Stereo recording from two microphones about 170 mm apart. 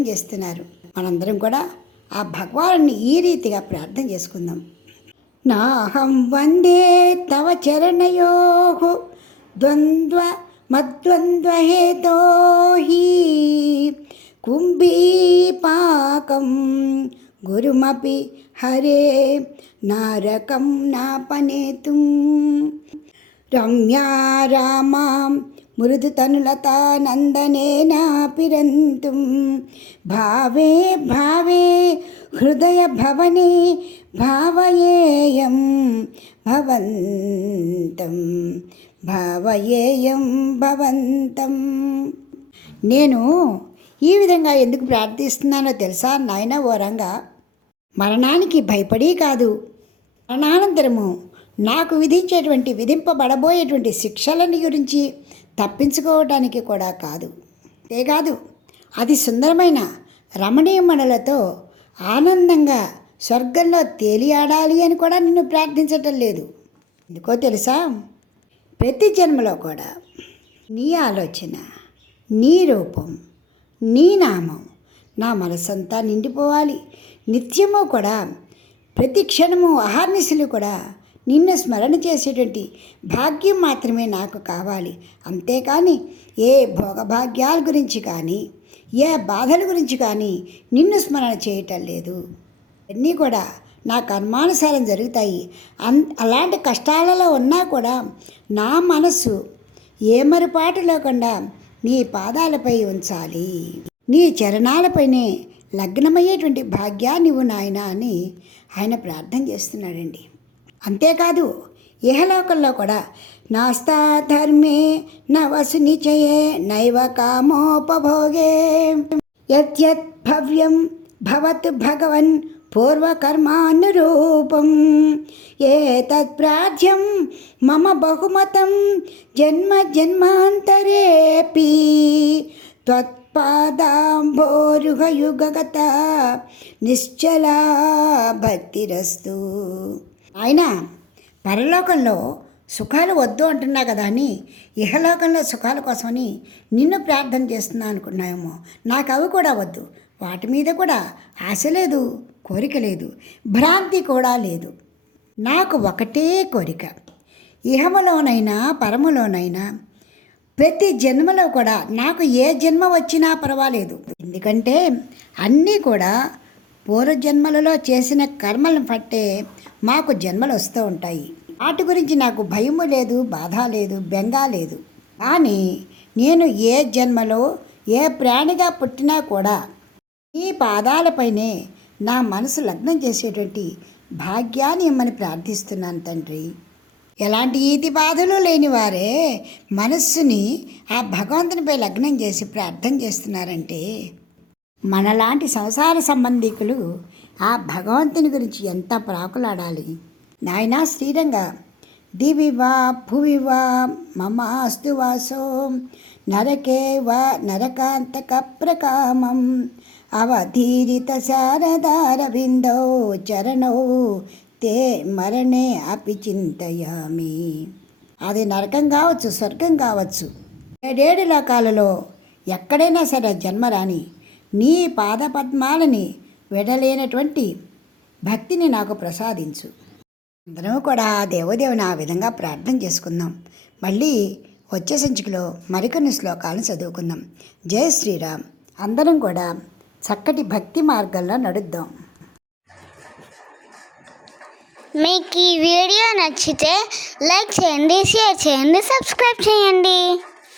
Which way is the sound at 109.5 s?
30° left (ahead or behind).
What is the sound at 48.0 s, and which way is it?
A woman's voice, 55° left (ahead or behind).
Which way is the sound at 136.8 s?
50° left (ahead or behind).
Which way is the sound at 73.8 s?
35° left (ahead or behind).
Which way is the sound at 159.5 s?
45° left (ahead or behind).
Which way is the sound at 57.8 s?
50° left (ahead or behind).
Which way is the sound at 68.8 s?
35° left (ahead or behind).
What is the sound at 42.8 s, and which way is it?
Music, 55° left (ahead or behind).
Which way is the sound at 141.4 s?
45° left (ahead or behind).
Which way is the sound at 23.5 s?
55° left (ahead or behind).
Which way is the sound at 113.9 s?
45° left (ahead or behind).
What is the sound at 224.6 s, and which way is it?
A woman's voice, 30° left (ahead or behind).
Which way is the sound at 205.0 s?
30° left (ahead or behind).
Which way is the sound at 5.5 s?
45° left (ahead or behind).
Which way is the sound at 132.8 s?
50° left (ahead or behind).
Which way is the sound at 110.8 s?
55° left (ahead or behind).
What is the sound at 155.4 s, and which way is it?
A woman's voice, 40° left (ahead or behind).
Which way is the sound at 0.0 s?
35° left (ahead or behind).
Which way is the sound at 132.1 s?
10° left (ahead or behind).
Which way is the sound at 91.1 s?
40° left (ahead or behind).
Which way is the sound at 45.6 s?
40° left (ahead or behind).